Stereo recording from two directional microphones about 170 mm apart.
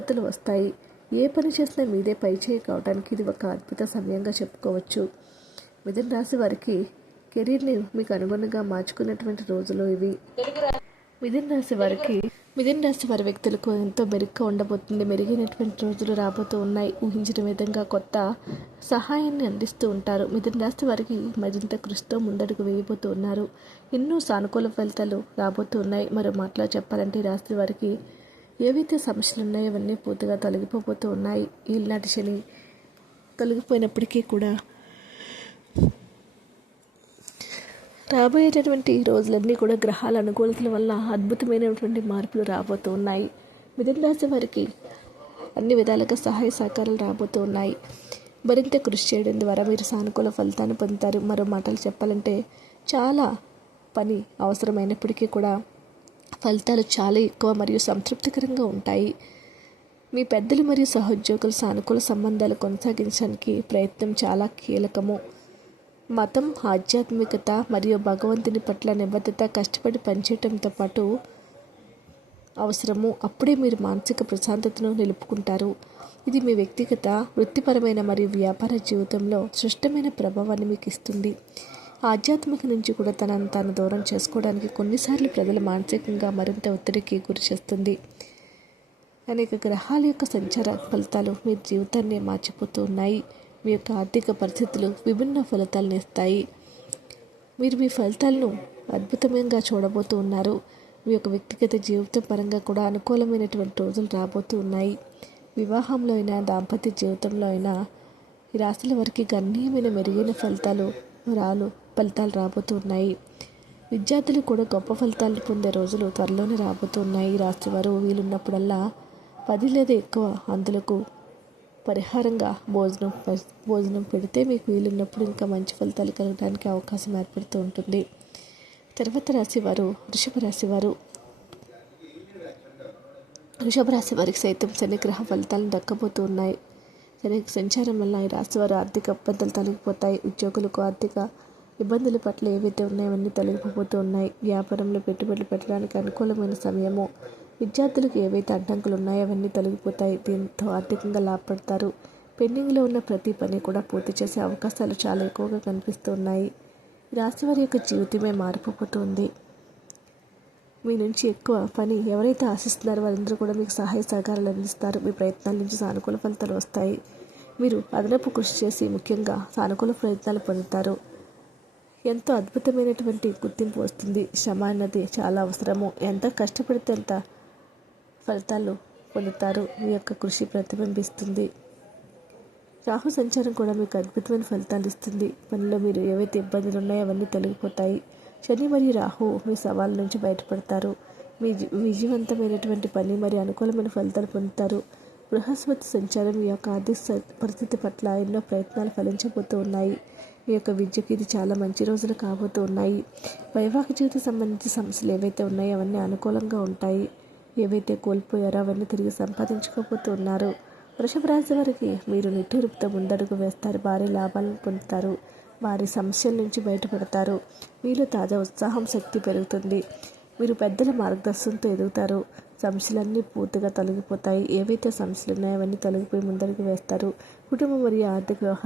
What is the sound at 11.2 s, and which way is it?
A woman's voice, 5° right (ahead or behind).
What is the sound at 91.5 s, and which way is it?
Speech, 25° right (ahead or behind).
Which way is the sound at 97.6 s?
25° right (ahead or behind).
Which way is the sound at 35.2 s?
50° right (ahead or behind).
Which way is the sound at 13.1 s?
20° right (ahead or behind).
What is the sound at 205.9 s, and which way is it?
Speech, 10° right (ahead or behind).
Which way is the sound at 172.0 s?
10° right (ahead or behind).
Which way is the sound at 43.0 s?
15° right (ahead or behind).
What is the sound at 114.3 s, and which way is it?
Speech, 25° right (ahead or behind).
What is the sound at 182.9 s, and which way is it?
Speech, 15° right (ahead or behind).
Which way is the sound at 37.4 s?
20° right (ahead or behind).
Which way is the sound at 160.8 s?
15° right (ahead or behind).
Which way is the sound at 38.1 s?
35° right (ahead or behind).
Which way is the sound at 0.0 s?
10° right (ahead or behind).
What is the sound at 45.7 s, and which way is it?
A woman's voice, 30° right (ahead or behind).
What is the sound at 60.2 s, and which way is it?
A woman's voice, 25° right (ahead or behind).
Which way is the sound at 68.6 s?
25° right (ahead or behind).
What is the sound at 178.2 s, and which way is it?
A woman's voice, 15° right (ahead or behind).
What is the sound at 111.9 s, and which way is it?
Speech, 25° right (ahead or behind).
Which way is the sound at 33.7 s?
40° right (ahead or behind).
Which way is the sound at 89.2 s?
20° right (ahead or behind).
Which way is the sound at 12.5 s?
30° right (ahead or behind).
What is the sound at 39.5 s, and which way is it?
A woman's voice, 5° left (ahead or behind).